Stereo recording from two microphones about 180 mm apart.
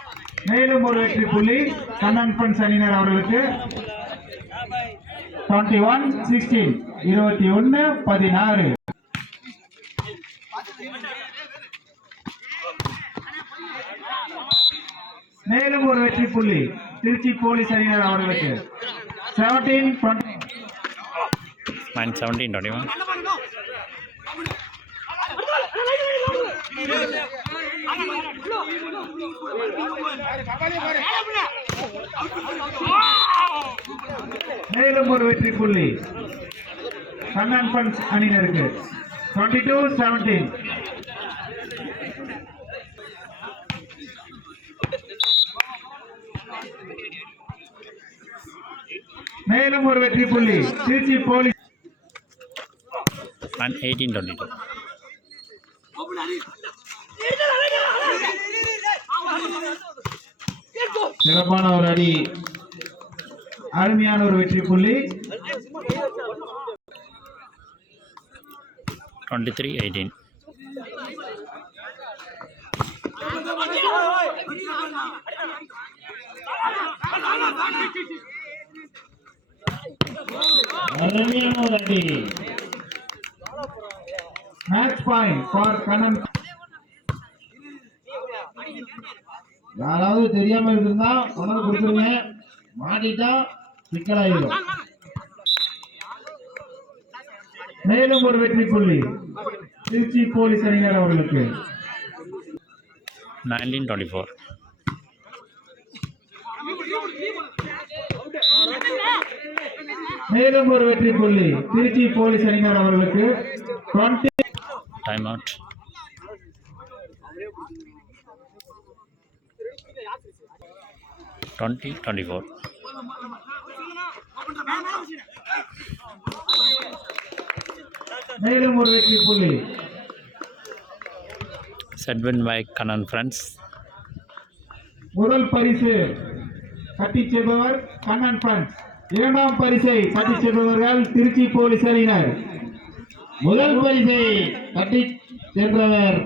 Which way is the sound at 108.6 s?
10° left (ahead or behind).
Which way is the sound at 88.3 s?
25° left (ahead or behind).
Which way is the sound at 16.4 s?
30° right (ahead or behind).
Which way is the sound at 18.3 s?
25° left (ahead or behind).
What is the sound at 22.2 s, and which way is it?
Speech, 5° left (ahead or behind).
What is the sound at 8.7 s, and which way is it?
Bouncing, centre (ahead or behind).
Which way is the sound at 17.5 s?
30° right (ahead or behind).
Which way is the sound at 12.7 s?
25° left (ahead or behind).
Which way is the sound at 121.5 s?
5° left (ahead or behind).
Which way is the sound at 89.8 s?
30° right (ahead or behind).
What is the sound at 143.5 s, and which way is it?
Speech, 35° right (ahead or behind).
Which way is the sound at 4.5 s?
35° left (ahead or behind).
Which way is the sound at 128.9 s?
30° left (ahead or behind).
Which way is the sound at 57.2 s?
35° left (ahead or behind).